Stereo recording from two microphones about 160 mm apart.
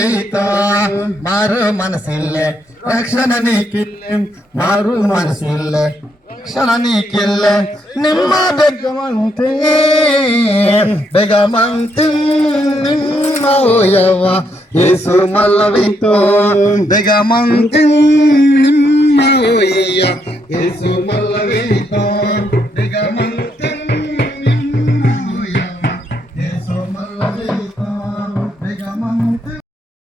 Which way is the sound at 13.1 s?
15° left (ahead or behind).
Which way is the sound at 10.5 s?
40° left (ahead or behind).